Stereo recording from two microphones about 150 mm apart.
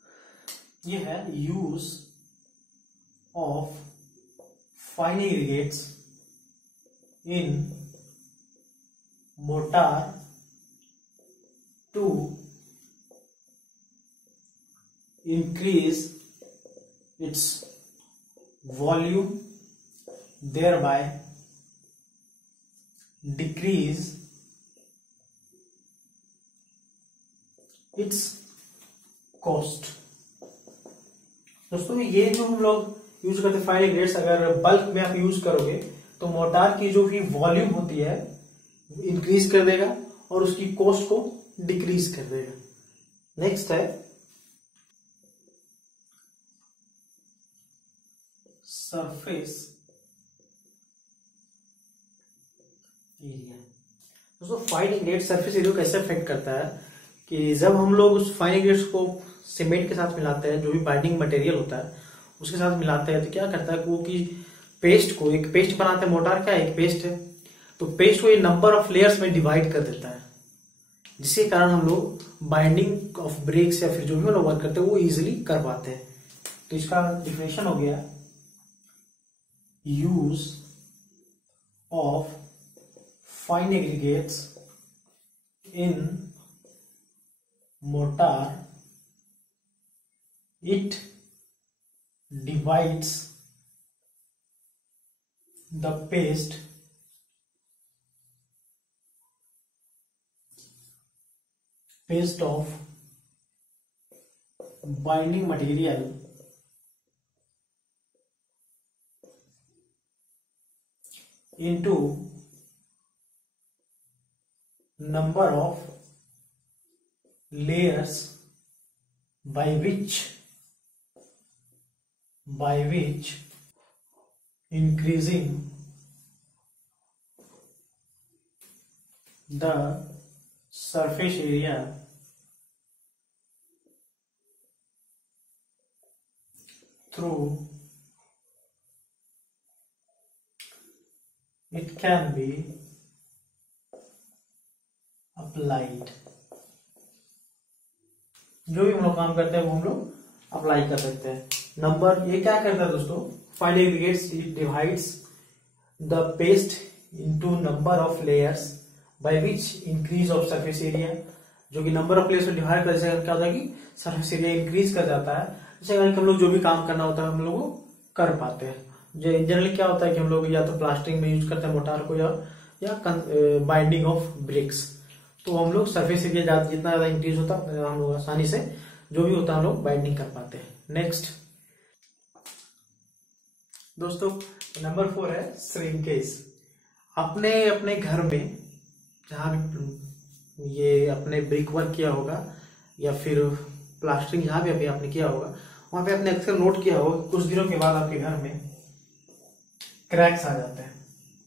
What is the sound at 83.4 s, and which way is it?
Speech, 20° left (ahead or behind).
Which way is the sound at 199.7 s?
Centre (ahead or behind).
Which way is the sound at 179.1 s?
10° left (ahead or behind).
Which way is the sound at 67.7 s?
Centre (ahead or behind).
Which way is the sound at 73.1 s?
Centre (ahead or behind).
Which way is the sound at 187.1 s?
10° left (ahead or behind).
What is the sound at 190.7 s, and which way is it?
Speech, centre (ahead or behind).